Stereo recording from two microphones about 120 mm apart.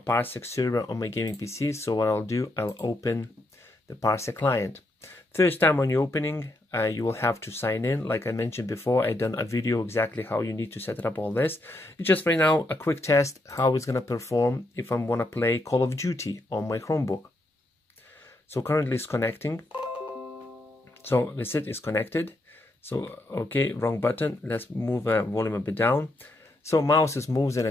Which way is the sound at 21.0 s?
20° left (ahead or behind).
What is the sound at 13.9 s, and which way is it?
Speech, 25° left (ahead or behind).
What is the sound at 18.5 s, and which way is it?
Speech, 20° left (ahead or behind).